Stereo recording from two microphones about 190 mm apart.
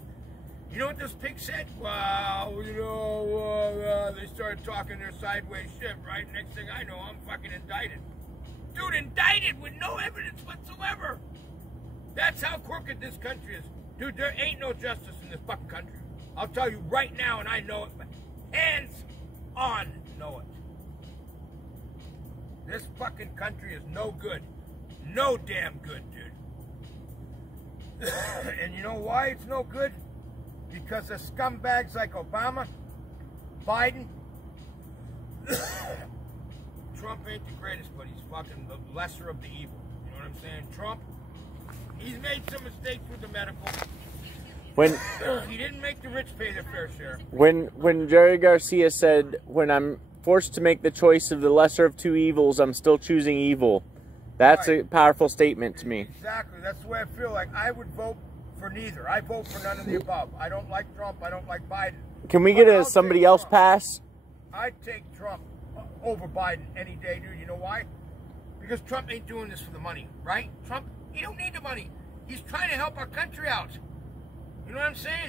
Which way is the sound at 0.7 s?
5° left (ahead or behind).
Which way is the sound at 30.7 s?
15° left (ahead or behind).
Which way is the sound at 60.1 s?
15° left (ahead or behind).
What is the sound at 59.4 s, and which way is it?
Speech, centre (ahead or behind).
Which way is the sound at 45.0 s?
10° left (ahead or behind).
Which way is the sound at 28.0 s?
15° left (ahead or behind).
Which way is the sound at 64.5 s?
15° left (ahead or behind).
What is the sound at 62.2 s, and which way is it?
Speech, 10° right (ahead or behind).